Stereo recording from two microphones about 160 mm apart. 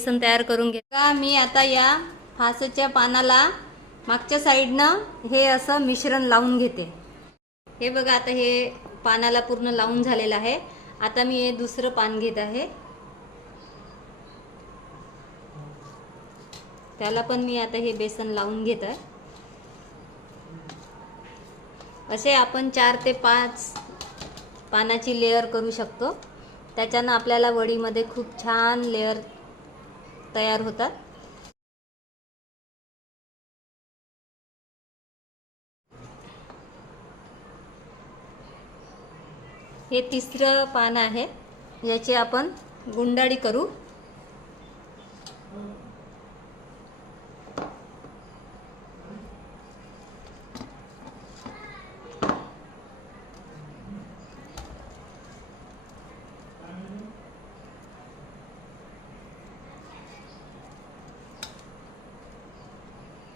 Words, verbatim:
बेसन तयार करून घ्या। मी आता या फासच्या पानाला मागच्या साईडनं हे असं मिश्रण लावून घेते। हे बघा आता हे पानाला पूर्ण लावून झालेलं आहे। आता मी हे दुसरं पान घेत आहे, त्याला पण मी आता हे बेसन लावून घेत आहे। असे आपण चार ते पाच पानाची लेयर करू शकतो, त्याच्यानं आपल्याला वडीमध्ये खूप छान लेयर तयार होतात। हे तिसरं पान आहे, याची आपण गुंडाळी करू।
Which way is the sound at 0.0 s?
5° right (ahead or behind).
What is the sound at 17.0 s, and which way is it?
A woman's voice, 45° left (ahead or behind).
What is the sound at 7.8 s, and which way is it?
A woman's voice, 55° left (ahead or behind).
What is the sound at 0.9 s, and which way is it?
A woman's voice, 30° left (ahead or behind).